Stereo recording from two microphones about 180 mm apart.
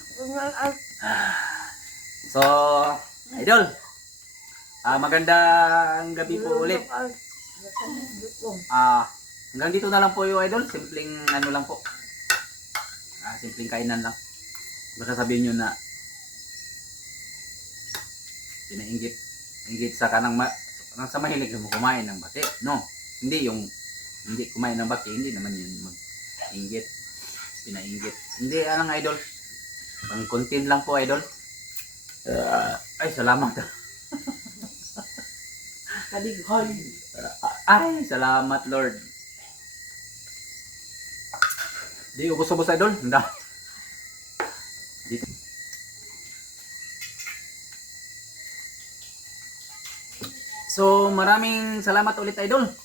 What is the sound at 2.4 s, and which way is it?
Speech, 15° left (ahead or behind).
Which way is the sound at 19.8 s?
15° left (ahead or behind).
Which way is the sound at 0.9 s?
10° left (ahead or behind).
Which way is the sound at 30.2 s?
15° left (ahead or behind).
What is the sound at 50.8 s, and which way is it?
Speech, 15° left (ahead or behind).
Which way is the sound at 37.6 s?
15° left (ahead or behind).